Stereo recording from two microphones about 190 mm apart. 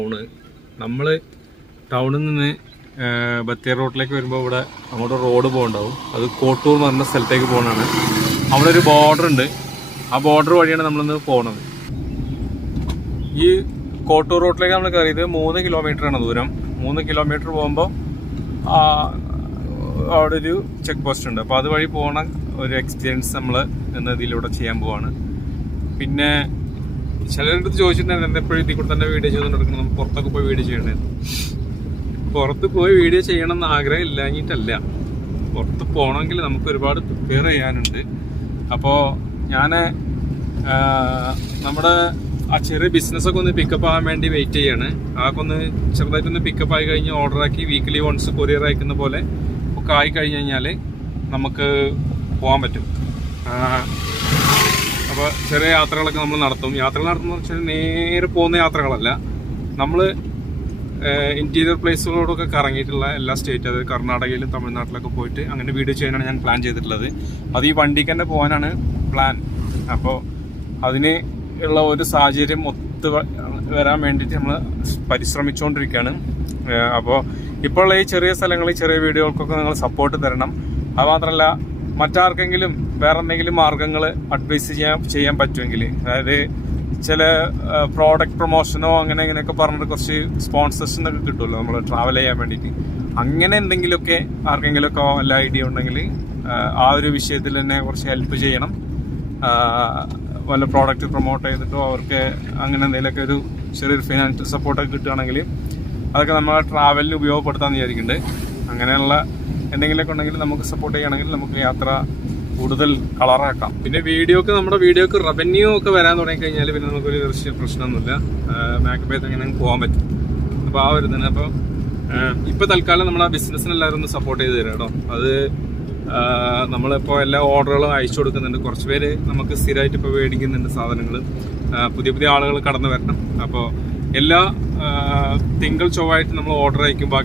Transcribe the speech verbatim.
Town. നമ്മൾ ടൗണിൽ നിന്ന് ബത്തേരി റോഡിലേക്ക് വരുമ്പോൾ ഇവിടെ അങ്ങോട്ട് റോഡ് പോകുന്നുണ്ടാവും. അത് കോട്ടൂർ എന്ന് പറഞ്ഞ സ്ഥലത്തേക്ക് പോകുന്നതാണ്. അവിടെ ഒരു ബോർഡർ ഉണ്ട്. ആ ബോർഡർ വഴിയാണ് നമ്മളിന്ന് പോകുന്നത്. ഈ കോട്ടൂർ റോഡിലേക്ക് നമ്മൾ കയറിയത് മൂന്ന് കിലോമീറ്ററാണ് ദൂരം. മൂന്ന് കിലോമീറ്റർ പോകുമ്പോൾ അവിടെ ഒരു ചെക്ക് പോസ്റ്റ് ഉണ്ട്. അപ്പോൾ അതുവഴി പോകണ ഒരു എക്സ്പീരിയൻസ് നമ്മൾ ഇന്ന് ഇതിലൂടെ ചെയ്യാൻ പോവാണ്. പിന്നെ ചിലരുടെ അടുത്ത് ചോദിച്ചിട്ടുണ്ടായിരുന്നു എന്തെപ്പോഴും ഇതിൽ കൂടെ തന്നെ വീഡിയോ ചെയ്തുകൊണ്ടിരിക്കണം, നമുക്ക് പുറത്തൊക്കെ പോയി വീഡിയോ ചെയ്യണ്ടായിരുന്നു. പുറത്ത് പോയി വീഡിയോ ചെയ്യണം എന്ന് ആഗ്രഹം ഇല്ലാഞ്ഞിട്ടല്ല, പുറത്ത് പോകണമെങ്കിൽ നമുക്ക് ഒരുപാട് പ്രിപ്പയർ ചെയ്യാനുണ്ട്. അപ്പോൾ ഞാൻ നമ്മുടെ ആ ചെറിയ ബിസിനസ്സൊക്കെ ഒന്ന് പിക്കപ്പ് ആകാൻ വേണ്ടി വെയിറ്റ് ചെയ്യാണ്. അതൊക്കെ ഒന്ന് ചെറുതായിട്ടൊന്ന് പിക്കപ്പ് ആയി കഴിഞ്ഞ് ഓർഡറാക്കി വീക്കിലി വൺസ് കൊറിയർ അയക്കുന്ന പോലെ ഒക്കെ ആയി കഴിഞ്ഞ് കഴിഞ്ഞാൽ നമുക്ക് പോകാൻ പറ്റും. അപ്പോൾ ചെറിയ യാത്രകളൊക്കെ നമ്മൾ നടത്തും. യാത്രകൾ നടത്തുന്ന വെച്ചാൽ നേരെ പോകുന്ന യാത്രകളല്ല, നമ്മൾ ഇൻറ്റീരിയർ പ്ലേസുകളോടൊക്കെ കറങ്ങിയിട്ടുള്ള എല്ലാ സ്റ്റേറ്റ്, അതായത് കർണാടകയിലും തമിഴ്നാട്ടിലൊക്കെ പോയിട്ട് അങ്ങനെ വീഡിയോ ചെയ്യാനാണ് ഞാൻ പ്ലാൻ ചെയ്തിട്ടുള്ളത്. അത് ഈ വണ്ടിക്ക് തന്നെ പോകാനാണ് പ്ലാൻ. അപ്പോൾ അതിന് ഉള്ള ഒരു സാഹചര്യം ഒത്തു വരാൻ വേണ്ടിയിട്ട് നമ്മൾ പരിശ്രമിച്ചുകൊണ്ടിരിക്കുകയാണ്. അപ്പോൾ ഇപ്പോൾ ഈ ചെറിയ സ്ഥലങ്ങളിൽ ചെറിയ വീഡിയോകൾക്കൊക്കെ നിങ്ങൾ സപ്പോർട്ട് തരണം. അത് മാത്രമല്ല മറ്റാർക്കെങ്കിലും വേറെ എന്തെങ്കിലും മാർഗങ്ങൾ അഡ്വൈസ് ചെയ്യാൻ ചെയ്യാൻ പറ്റുമെങ്കിൽ, അതായത് ചില പ്രോഡക്റ്റ് പ്രൊമോഷനോ അങ്ങനെ ഇങ്ങനെയൊക്കെ പറഞ്ഞിട്ട് കുറച്ച് സ്പോൺസേഴ്സിനൊക്കെ കിട്ടുമല്ലോ നമ്മൾ ട്രാവൽ ചെയ്യാൻ വേണ്ടിയിട്ട്, അങ്ങനെ എന്തെങ്കിലുമൊക്കെ ആർക്കെങ്കിലുമൊക്കെ വല്ല ഐഡിയ ഉണ്ടെങ്കിൽ ആ ഒരു വിഷയത്തിൽ തന്നെ കുറച്ച് ഹെൽപ്പ് ചെയ്യണം. വല്ല പ്രോഡക്റ്റ് പ്രൊമോട്ട് ചെയ്തിട്ടോ അവർക്ക് അങ്ങനെ എന്തെങ്കിലുമൊക്കെ ഒരു ചെറിയൊരു ഫിനാൻഷ്യൽ സപ്പോർട്ടൊക്കെ കിട്ടുകയാണെങ്കിൽ അതൊക്കെ നമ്മളെ ട്രാവലിന് ഉപയോഗപ്പെടുത്താമെന്ന് വിചാരിക്കുന്നുണ്ട്. അങ്ങനെയുള്ള എന്തെങ്കിലുമൊക്കെ ഉണ്ടെങ്കിൽ നമുക്ക് സപ്പോർട്ട് ചെയ്യുകയാണെങ്കിൽ നമുക്ക് യാത്ര കൂടുതൽ കളറാക്കാം. പിന്നെ വീഡിയോക്ക് നമ്മുടെ വീഡിയോക്ക് റവന്യൂ ഒക്കെ വരാൻ തുടങ്ങിക്കഴിഞ്ഞാൽ പിന്നെ നമുക്കൊരു തീർച്ചയായും പ്രശ്നമൊന്നുമില്ല, മാക്കപ്പ് അങ്ങനെ പോകാൻ പറ്റും. അപ്പോൾ ആ വരുന്നത് അപ്പോൾ ഇപ്പോൾ തൽക്കാലം നമ്മൾ ആ ബിസിനസ്സിനെല്ലാവരും ഒന്ന് സപ്പോർട്ട് ചെയ്ത് തരാം കേട്ടോ. അത് നമ്മളിപ്പോൾ എല്ലാ ഓർഡറുകളും അയച്ചു കൊടുക്കുന്നുണ്ട്. കുറച്ച് പേര് നമുക്ക് സ്ഥിരമായിട്ട് ഇപ്പോൾ മേടിക്കുന്നുണ്ട് സാധനങ്ങൾ. പുതിയ പുതിയ ആളുകൾ കടന്നു വരണം. അപ്പോൾ എല്ലാ തിങ്കൾ ചൊവ്വായിട്ട് നമ്മൾ ഓർഡർ അയക്കും.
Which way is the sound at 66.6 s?
60° left (ahead or behind).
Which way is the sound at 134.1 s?
5° right (ahead or behind).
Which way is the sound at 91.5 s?
15° left (ahead or behind).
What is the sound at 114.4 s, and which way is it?
Speech, centre (ahead or behind).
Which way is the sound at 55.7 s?
Centre (ahead or behind).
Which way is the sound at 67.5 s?
20° left (ahead or behind).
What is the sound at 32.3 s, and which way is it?
Speech, centre (ahead or behind).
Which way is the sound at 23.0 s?
10° left (ahead or behind).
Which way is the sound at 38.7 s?
25° left (ahead or behind).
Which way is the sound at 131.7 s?
5° right (ahead or behind).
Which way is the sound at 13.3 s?
10° left (ahead or behind).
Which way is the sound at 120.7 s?
10° right (ahead or behind).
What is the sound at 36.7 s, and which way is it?
Speech, 15° left (ahead or behind).